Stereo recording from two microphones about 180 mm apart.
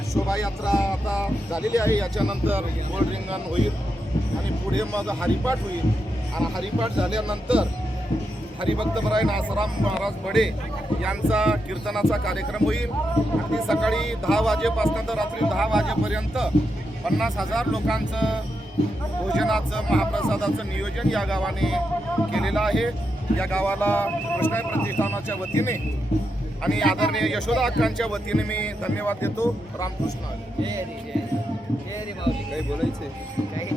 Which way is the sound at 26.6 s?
5° left (ahead or behind).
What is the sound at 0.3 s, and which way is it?
Speech, 20° left (ahead or behind).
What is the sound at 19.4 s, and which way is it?
A man's voice, centre (ahead or behind).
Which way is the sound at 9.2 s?
5° right (ahead or behind).